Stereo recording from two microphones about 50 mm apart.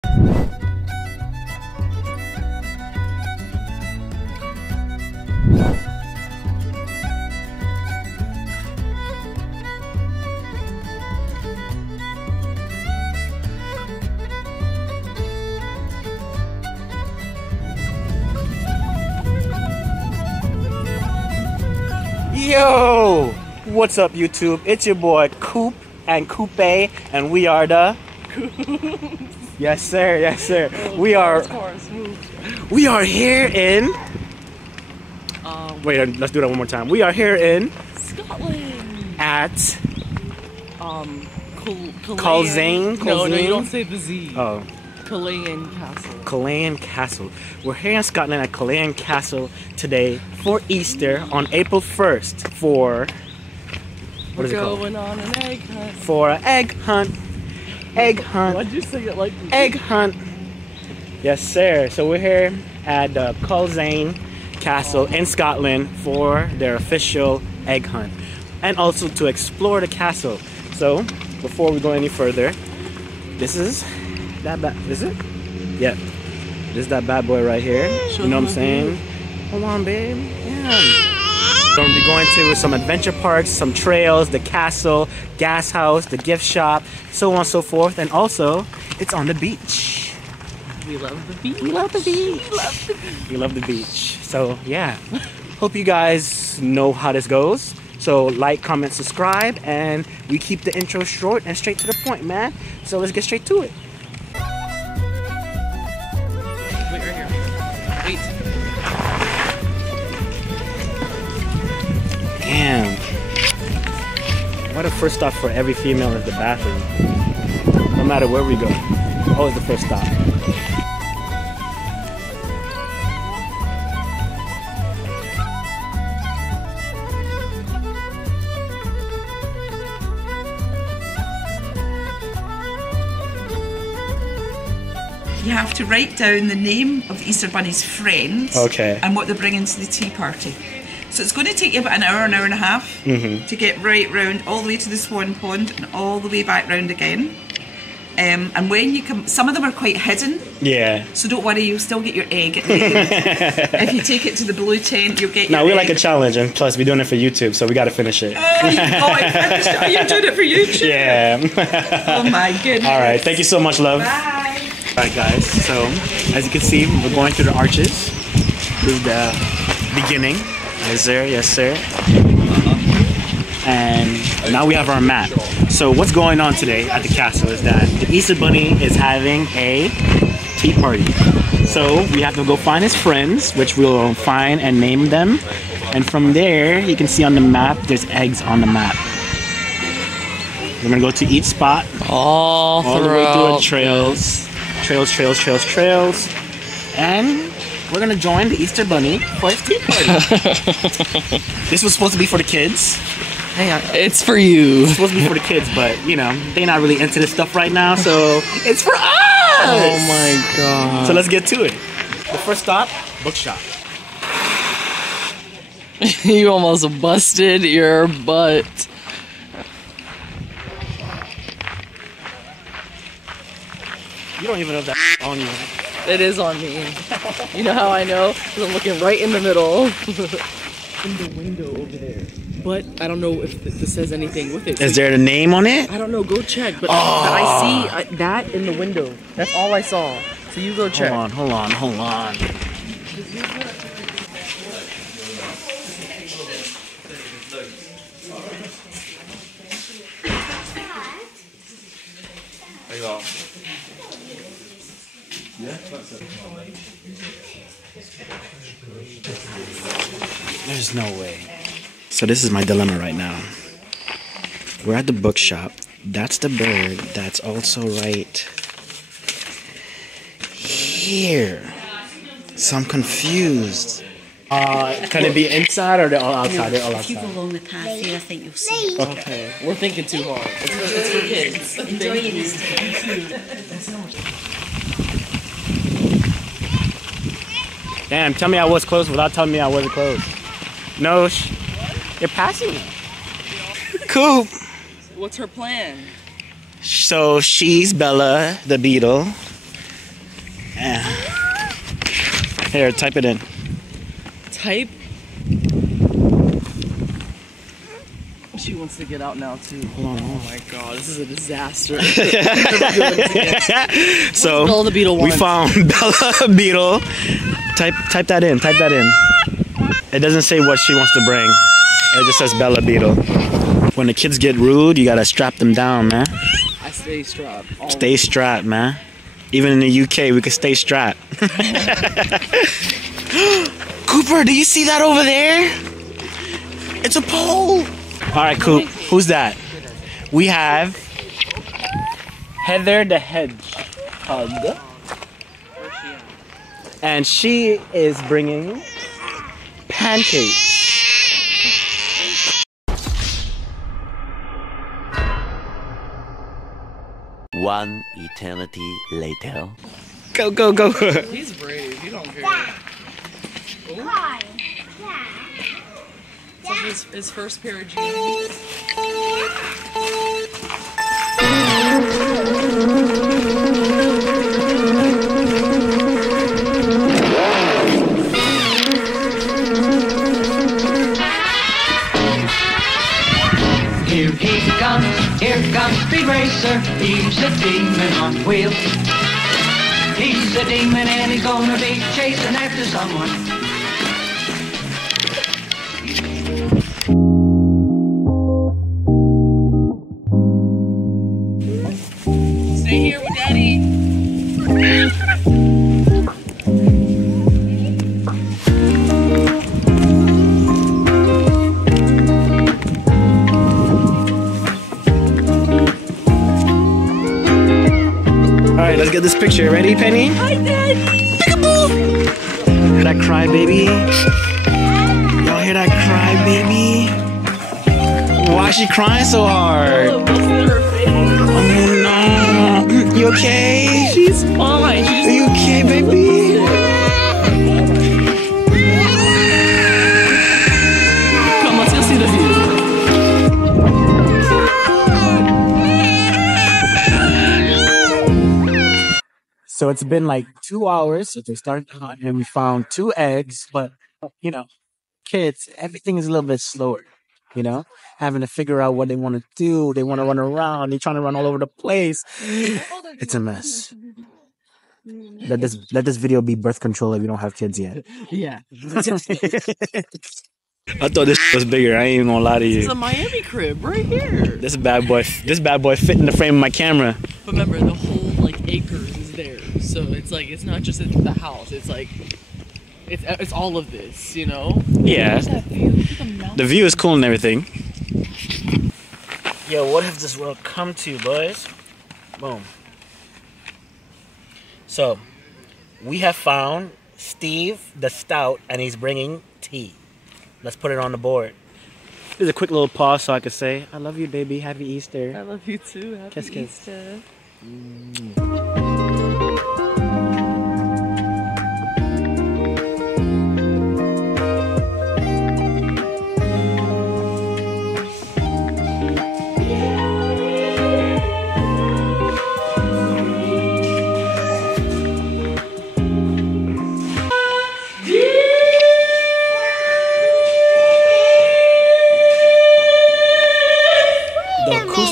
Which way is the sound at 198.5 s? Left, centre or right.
Centre.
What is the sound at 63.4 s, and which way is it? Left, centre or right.
Speech, centre.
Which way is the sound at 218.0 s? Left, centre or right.
Right.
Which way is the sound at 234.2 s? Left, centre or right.
Centre.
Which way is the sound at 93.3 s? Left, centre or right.
Right.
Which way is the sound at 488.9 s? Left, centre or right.
Centre.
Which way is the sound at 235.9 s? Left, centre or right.
Right.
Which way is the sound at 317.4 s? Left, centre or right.
Right.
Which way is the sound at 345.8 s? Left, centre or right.
Right.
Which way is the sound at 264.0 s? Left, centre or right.
Centre.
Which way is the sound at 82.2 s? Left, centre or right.
Right.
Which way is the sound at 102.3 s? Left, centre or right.
Right.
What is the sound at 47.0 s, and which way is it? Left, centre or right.
Speech, right.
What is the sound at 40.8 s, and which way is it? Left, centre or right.
Speech, centre.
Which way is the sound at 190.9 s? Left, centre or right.
Centre.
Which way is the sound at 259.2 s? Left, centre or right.
Right.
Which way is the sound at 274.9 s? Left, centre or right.
Centre.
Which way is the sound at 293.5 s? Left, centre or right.
Centre.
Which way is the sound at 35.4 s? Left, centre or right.
Right.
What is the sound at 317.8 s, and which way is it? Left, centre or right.
Speech, centre.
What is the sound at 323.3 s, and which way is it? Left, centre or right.
Wind, centre.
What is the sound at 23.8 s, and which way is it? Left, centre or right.
Speech, right.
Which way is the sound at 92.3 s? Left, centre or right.
Centre.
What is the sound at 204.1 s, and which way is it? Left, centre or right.
Speech, centre.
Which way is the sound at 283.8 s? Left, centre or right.
Centre.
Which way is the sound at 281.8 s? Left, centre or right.
Right.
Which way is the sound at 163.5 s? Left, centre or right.
Centre.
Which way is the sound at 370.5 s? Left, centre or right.
Centre.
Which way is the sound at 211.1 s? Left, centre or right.
Right.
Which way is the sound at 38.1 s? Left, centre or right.
Right.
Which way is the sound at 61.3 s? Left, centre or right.
Centre.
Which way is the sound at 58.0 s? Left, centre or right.
Centre.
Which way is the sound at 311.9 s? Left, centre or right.
Centre.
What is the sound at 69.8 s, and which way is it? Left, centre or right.
Speech, centre.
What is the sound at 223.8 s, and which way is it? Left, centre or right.
Speech, centre.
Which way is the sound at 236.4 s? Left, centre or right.
Centre.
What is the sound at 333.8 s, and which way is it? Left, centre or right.
A woman's voice, centre.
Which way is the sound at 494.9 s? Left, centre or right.
Right.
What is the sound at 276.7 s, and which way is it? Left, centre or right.
Speech, centre.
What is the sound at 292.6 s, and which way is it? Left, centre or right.
Speech, right.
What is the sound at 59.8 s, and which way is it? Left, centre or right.
Speech, right.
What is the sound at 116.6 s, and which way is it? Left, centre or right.
Music, centre.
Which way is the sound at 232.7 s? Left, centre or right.
Right.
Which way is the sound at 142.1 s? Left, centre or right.
Centre.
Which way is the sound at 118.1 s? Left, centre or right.
Right.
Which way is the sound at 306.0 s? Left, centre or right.
Centre.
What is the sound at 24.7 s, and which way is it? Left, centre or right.
Speech, right.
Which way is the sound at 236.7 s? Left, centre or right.
Right.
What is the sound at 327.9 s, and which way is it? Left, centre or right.
A woman's voice, centre.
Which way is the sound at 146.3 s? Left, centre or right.
Right.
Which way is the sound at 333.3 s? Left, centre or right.
Centre.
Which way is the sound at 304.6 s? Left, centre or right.
Right.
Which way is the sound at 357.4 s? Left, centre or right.
Centre.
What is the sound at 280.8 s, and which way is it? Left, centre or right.
Speech, right.